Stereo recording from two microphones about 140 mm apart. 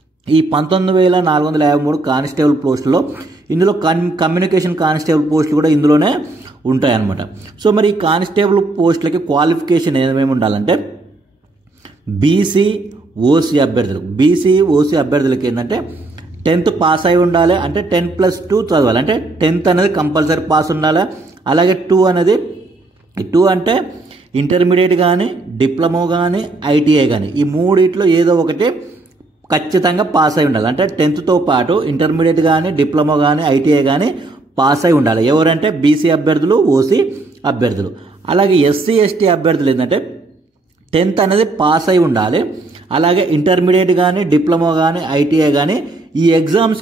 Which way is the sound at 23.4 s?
35° right (ahead or behind).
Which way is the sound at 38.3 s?
40° right (ahead or behind).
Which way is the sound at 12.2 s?
35° right (ahead or behind).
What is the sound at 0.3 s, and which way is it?
A man's voice, 40° right (ahead or behind).